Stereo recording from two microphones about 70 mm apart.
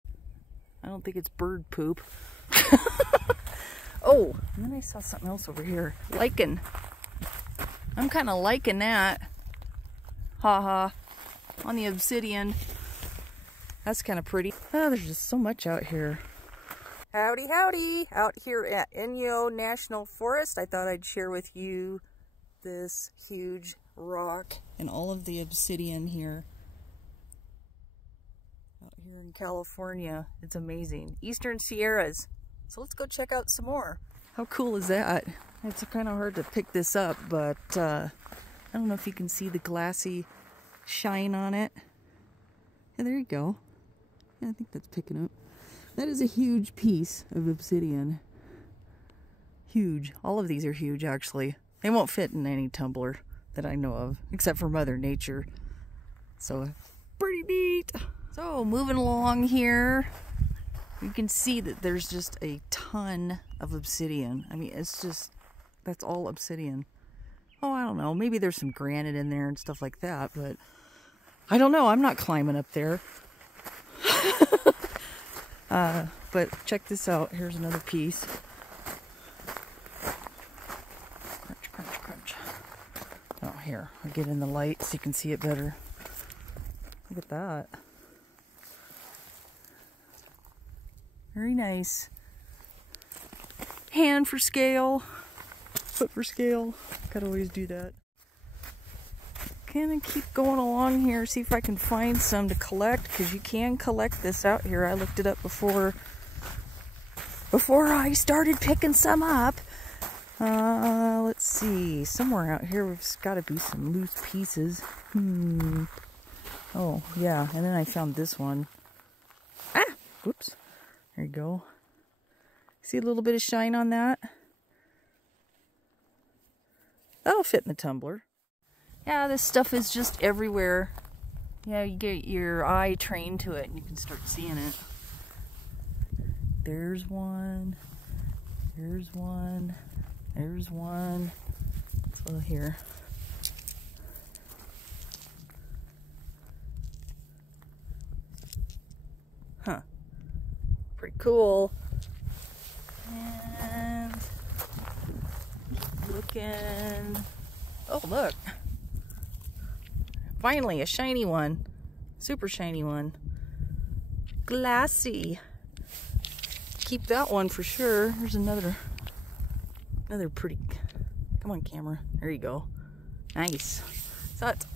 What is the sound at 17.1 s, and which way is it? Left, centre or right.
Speech, left.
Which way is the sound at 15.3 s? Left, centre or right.
Centre.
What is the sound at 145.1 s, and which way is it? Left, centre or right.
Walk, centre.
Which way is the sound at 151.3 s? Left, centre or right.
Left.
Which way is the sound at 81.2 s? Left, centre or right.
Centre.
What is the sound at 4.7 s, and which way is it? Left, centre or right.
Speech, left.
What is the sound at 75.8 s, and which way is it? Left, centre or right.
Speech, centre.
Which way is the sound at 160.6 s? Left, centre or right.
Centre.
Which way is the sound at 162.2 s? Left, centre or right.
Centre.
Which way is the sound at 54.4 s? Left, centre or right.
Centre.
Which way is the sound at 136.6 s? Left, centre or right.
Left.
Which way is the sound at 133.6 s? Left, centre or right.
Centre.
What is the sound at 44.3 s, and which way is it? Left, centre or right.
Speech, centre.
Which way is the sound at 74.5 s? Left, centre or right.
Centre.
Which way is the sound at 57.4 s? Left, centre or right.
Centre.